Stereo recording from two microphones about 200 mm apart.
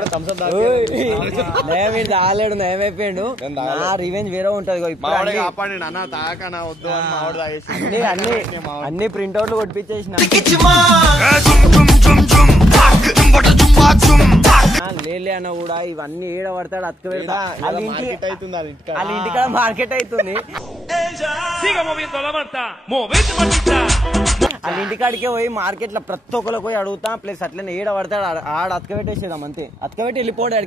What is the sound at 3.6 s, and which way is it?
Speech, 15° right (ahead or behind).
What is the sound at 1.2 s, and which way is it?
Speech, 55° right (ahead or behind).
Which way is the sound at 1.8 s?
30° right (ahead or behind).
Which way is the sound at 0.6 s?
30° right (ahead or behind).